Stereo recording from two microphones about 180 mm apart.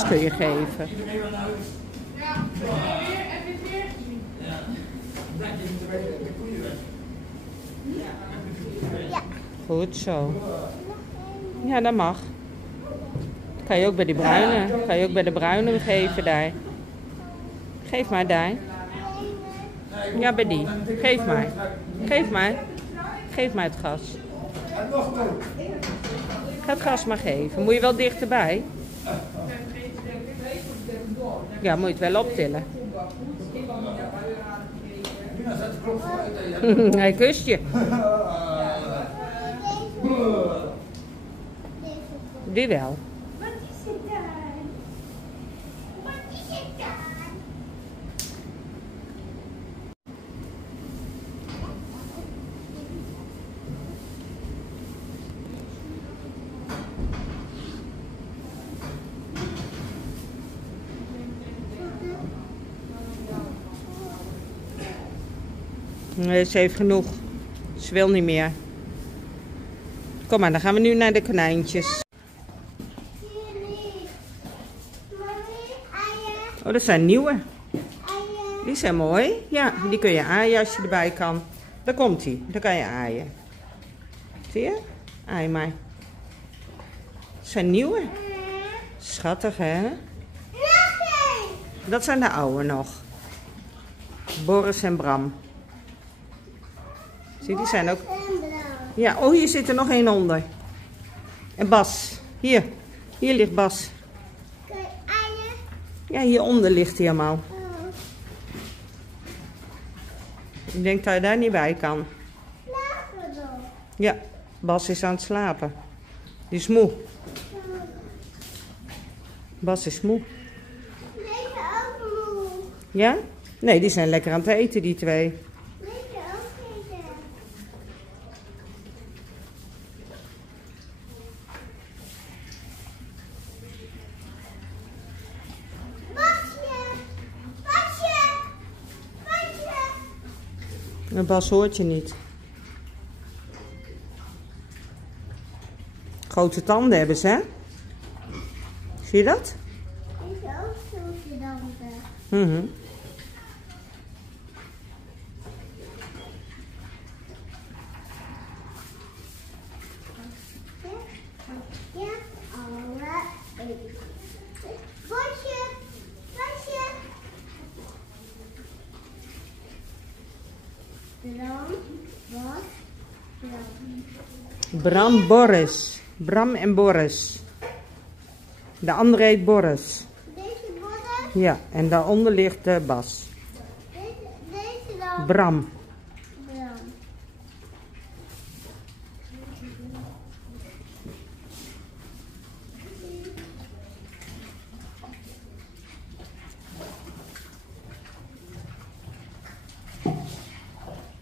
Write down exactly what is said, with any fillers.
kun je geven. Ja, heb je weer gezien? Ja. Ja. Goed zo. Ja, dat mag. Kan je ook bij die bruine. Kan je ook bij de bruine geven daar. Geef maar daar. Ja, bij die. Geef maar. Geef maar. Geef maar het gas. Ga het gas maar geven. Moet je wel dichterbij? Ja, moet je het wel optillen. Hij kust je. Die wel. Wat is het dan? Wat is het dan? Nee, ze heeft genoeg. Ze wil niet meer. Kom maar, dan gaan we nu naar de konijntjes. Oh, dat zijn nieuwe. Die zijn mooi. Ja, die kun je aaien als je erbij kan. Daar komt hij. Dan kan je aaien. Zie je? Aai maar. Dat zijn nieuwe. Schattig, hè? Dat zijn de oude nog. Boris en Bram. Zie, die zijn ook... Ja, oh, hier zit er nog één onder. En Bas. Hier. Hier ligt Bas. Ja, hieronder ligt hij allemaal. Ik denk dat je daar niet bij kan. Slapen dan? Ja, Bas is aan het slapen. Die is moe. Bas is moe. Deze ook moe. Ja? Nee, die zijn lekker aan het eten, die twee. Deze ook eten. En Bas hoort je niet. Grote tanden hebben ze, hè? Zie je dat? Is ook grote tanden. Mm-hmm. Ja, alle eten. Bosje, Bosje. Bram, wat? Bram. Bram, Boris. Bram en Boris. De andere heet Boris. Deze Boris? Ja, en daaronder ligt uh, Bas. Deze, deze dan? Bram. Bram.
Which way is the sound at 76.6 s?
10° right (ahead or behind).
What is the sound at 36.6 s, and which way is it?
A woman's voice, 5° left (ahead or behind).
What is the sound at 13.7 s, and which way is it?
A woman's voice, 5° left (ahead or behind).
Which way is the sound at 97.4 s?
5° left (ahead or behind).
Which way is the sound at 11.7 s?
5° left (ahead or behind).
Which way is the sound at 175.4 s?
10° left (ahead or behind).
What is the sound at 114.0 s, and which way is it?
Speech, 5° left (ahead or behind).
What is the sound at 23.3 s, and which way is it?
A woman's voice, 5° left (ahead or behind).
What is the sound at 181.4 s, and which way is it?
Speech, 15° left (ahead or behind).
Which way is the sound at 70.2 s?
Centre (ahead or behind).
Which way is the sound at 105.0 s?
40° right (ahead or behind).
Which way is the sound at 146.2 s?
20° left (ahead or behind).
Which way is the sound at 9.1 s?
Centre (ahead or behind).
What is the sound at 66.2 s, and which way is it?
Speech, 5° left (ahead or behind).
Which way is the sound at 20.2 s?
5° left (ahead or behind).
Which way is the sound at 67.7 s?
Centre (ahead or behind).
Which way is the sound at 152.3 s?
15° left (ahead or behind).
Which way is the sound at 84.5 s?
Centre (ahead or behind).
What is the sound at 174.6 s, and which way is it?
Speech, 25° left (ahead or behind).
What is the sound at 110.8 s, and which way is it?
Speech, centre (ahead or behind).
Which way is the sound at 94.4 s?
10° left (ahead or behind).